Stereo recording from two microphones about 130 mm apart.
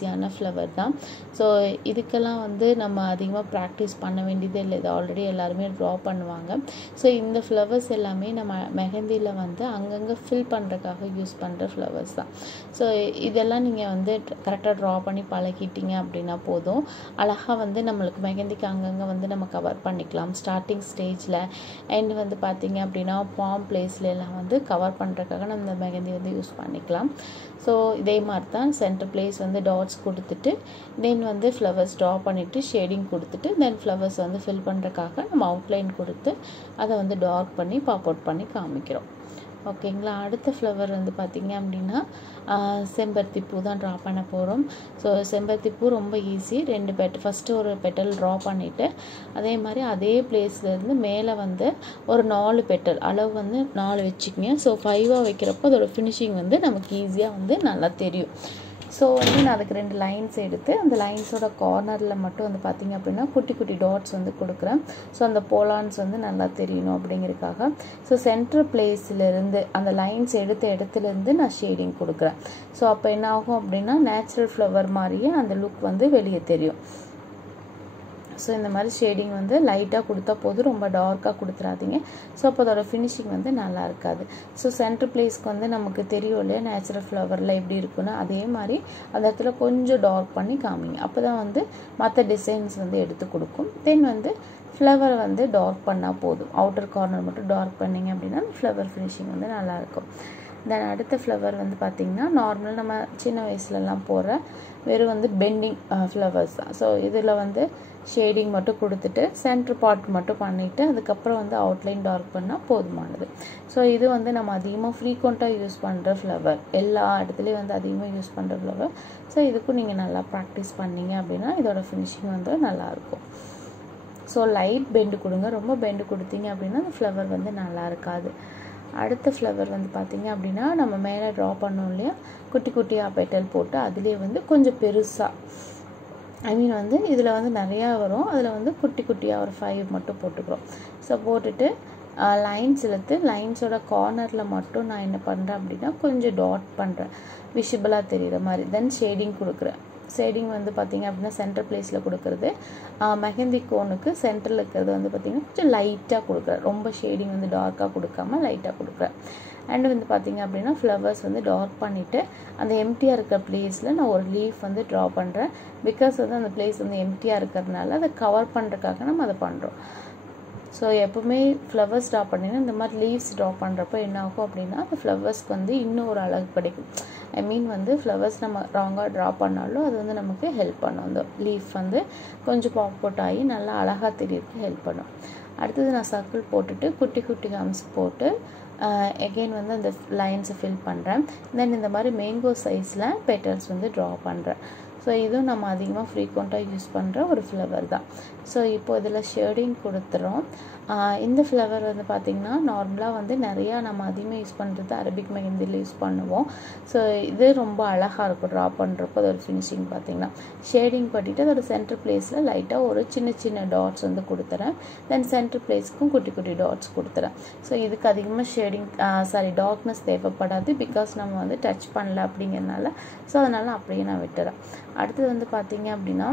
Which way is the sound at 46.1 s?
40° left (ahead or behind).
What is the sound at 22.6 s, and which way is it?
A woman's voice, 45° left (ahead or behind).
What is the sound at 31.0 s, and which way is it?
A woman's voice, 40° left (ahead or behind).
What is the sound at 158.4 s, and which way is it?
A woman's voice, 20° left (ahead or behind).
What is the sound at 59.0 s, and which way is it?
A woman's voice, 20° left (ahead or behind).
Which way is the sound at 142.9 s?
20° left (ahead or behind).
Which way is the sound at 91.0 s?
25° left (ahead or behind).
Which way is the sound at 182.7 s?
25° left (ahead or behind).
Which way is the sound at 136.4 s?
25° left (ahead or behind).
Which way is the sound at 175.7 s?
25° left (ahead or behind).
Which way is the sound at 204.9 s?
15° left (ahead or behind).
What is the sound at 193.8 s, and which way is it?
A woman's voice, 20° left (ahead or behind).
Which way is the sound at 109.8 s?
20° left (ahead or behind).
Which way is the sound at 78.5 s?
20° left (ahead or behind).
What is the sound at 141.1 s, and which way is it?
A woman's voice, 20° left (ahead or behind).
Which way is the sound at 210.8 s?
20° left (ahead or behind).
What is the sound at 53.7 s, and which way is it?
A woman's voice, 45° left (ahead or behind).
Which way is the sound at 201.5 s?
15° left (ahead or behind).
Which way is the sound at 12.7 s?
35° left (ahead or behind).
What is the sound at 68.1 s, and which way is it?
A woman's voice, 25° left (ahead or behind).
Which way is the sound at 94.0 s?
25° left (ahead or behind).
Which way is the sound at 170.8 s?
20° left (ahead or behind).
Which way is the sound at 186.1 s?
15° left (ahead or behind).